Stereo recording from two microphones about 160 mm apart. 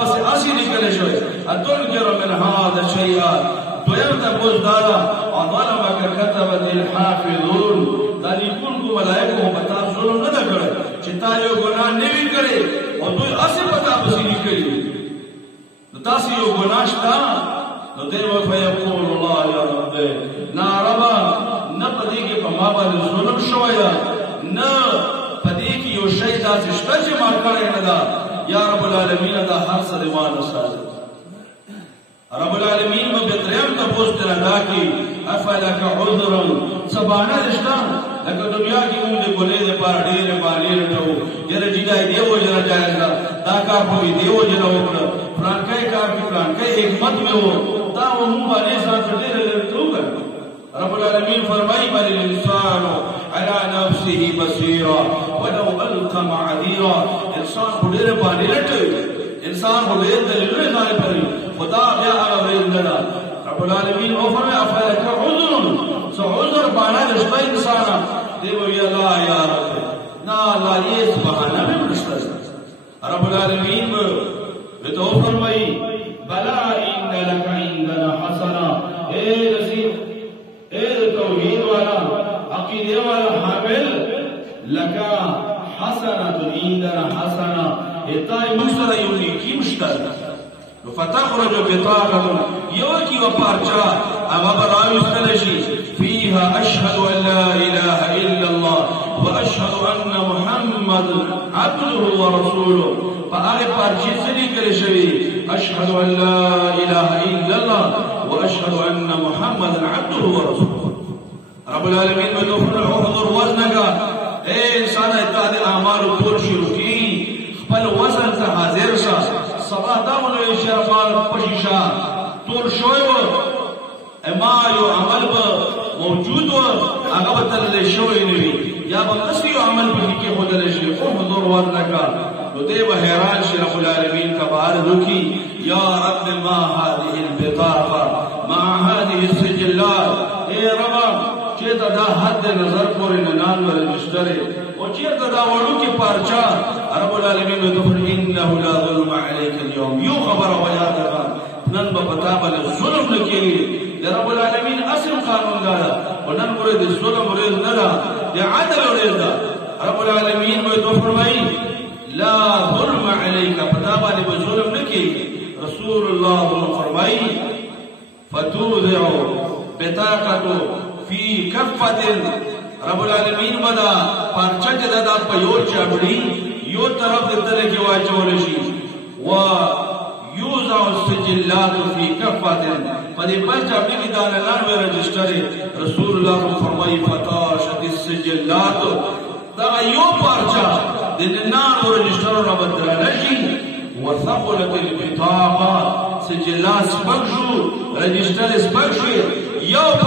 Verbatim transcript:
Asi nikelešoj, a tunkiru min hada šejiat. Dojem da pozdara, a zalama ka katabatil hafidun. Da nikun ko malaiko bata zulm nada kare. Čita yo guna nevi kare, और तो ऐसे पता बसीनी करी नतासी यो गुनाश्ता न देव फयकुल अल्लाह या रब ना रबा न पदी के पमाबा जुल्म शोया न पदी की यो शैदा से शज मार करे नदा या रब्बुल आलमीन दा हर सदवान उस्ताद रब्बुल आलमीन में बेतरम तपोस तेरा की अफला का उذर सबाना रिश्ता लगा दुनिया की मुझे बोले दे पार ढेर बाले रटो जरा जिदाई देवो जरा जाएगा दाका कोई देवो जरा होगा फ्रांकाई का की फ्रांकाई हिकमत में हो ता वो मुंबाने साथ चले रहे तो कर रब्बुल आलमीन फरमाई बल इंसान अला नफ्सिही बसीरा वलो अलका मादीरा इंसान को ढेर बाले रटे इंसान को ढेर दलील जाने पर खुदा या अल्लाह रब्बुल आलमीन ऑफर में अफला का उذर सो उذर बाना रिश्ता इंसान देवो या ला या रब ना ला ये सुभाना में रिश्ता रब्बुल आलमीन वे तो फरमाई बला इन लक इंदना हसना ए नसीब ए तौहीद वाला अकीदे वाला हामिल लका हसना इंदना हसना इताई मुसरा युनी की मुश्तर فتخرج بطاقة يوكي وبارجا أما براوي استلشي فيها أشهد أن لا إله إلا الله وأشهد أن محمد عبده ورسوله فأغي بارجي سلي كرشوي أشهد أن لا إله إلا الله وأشهد أن محمد عبده ورسوله رب العالمين بدوفر الحضر وزنك ايه إنسان اتعاد الأعمال تورشي ركي خبال وزن تحاضر شا سبا داونو شرفال پشیشا تور شویو اما یو عمل با موجود و اگا بتل شوی نوی یا با کسی یو عمل بکی کی خودل شوی خون حضور ورنکا نو دے با حیران شی رب العالمین کا بارد رکی یا رب ما هذه البطاقة ما هذه السجلات اے ربا چیتا دا حد نظر پوری ننان ور مشتری و چیتا دا وڑو کی پارچا رب العالمین میں تو انه لا ظلم عليك اليوم یو خبر ویادغا نن بپتابا لظلم لکی رب العالمین اصل قانون دارا ونن مرید ظلم مرید ندا دی عدل مرید دا رب العالمین میں تو فرمائی لا ظلم عليك پتابا لظلم لکی رسول اللہ فرمائی فتوضع بطاقة في كفة رب العالمین بدا پارچا کے دادا پیور چابڑی یو طرف دتلے کے واچولشی و یوزع السجلات في كفة پدی پارچا اپنی دانلان میں رجسٹر رسول اللہ فرمائی فتاشت السجلات دا یو پارچا دننان و رجسٹر رب درانشی وثقلت البطاقة سجلات سپکشو رجسٹر سپکشو یو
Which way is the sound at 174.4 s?
20° right (ahead or behind).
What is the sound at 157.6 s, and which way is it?
A man's voice, 20° right (ahead or behind).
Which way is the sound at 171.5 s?
15° right (ahead or behind).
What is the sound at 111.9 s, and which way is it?
A man's voice, 20° right (ahead or behind).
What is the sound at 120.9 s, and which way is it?
Speech, 15° right (ahead or behind).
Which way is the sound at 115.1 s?
15° right (ahead or behind).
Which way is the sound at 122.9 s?
15° right (ahead or behind).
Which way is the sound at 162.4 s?
15° right (ahead or behind).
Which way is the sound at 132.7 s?
20° right (ahead or behind).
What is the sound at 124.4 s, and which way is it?
Speech, 15° right (ahead or behind).